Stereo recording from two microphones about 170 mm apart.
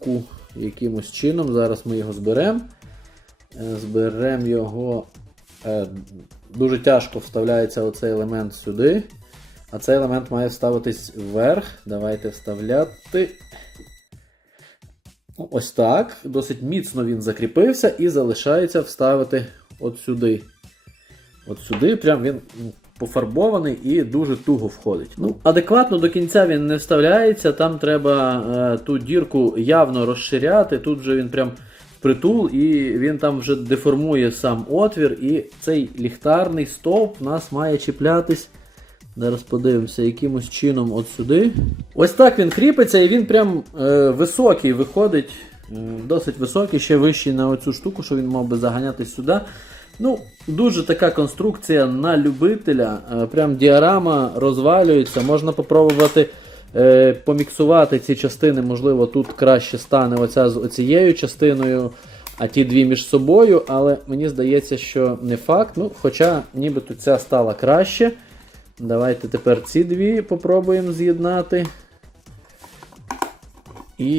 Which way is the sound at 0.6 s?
25° right (ahead or behind).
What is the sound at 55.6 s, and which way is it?
Speech, 20° right (ahead or behind).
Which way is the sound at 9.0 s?
Centre (ahead or behind).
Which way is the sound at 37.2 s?
15° right (ahead or behind).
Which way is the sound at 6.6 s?
20° right (ahead or behind).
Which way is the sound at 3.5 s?
Centre (ahead or behind).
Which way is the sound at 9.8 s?
20° right (ahead or behind).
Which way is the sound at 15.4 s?
25° right (ahead or behind).